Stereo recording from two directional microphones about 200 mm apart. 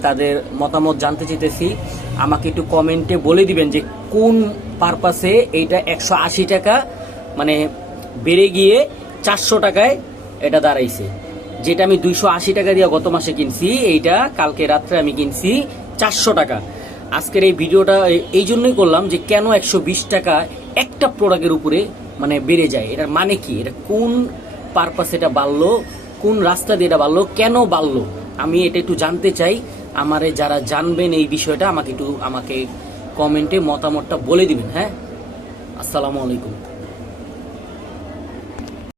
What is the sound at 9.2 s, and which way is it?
A woman's voice, 5° right (ahead or behind).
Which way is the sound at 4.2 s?
10° right (ahead or behind).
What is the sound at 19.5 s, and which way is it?
A man's voice, 10° right (ahead or behind).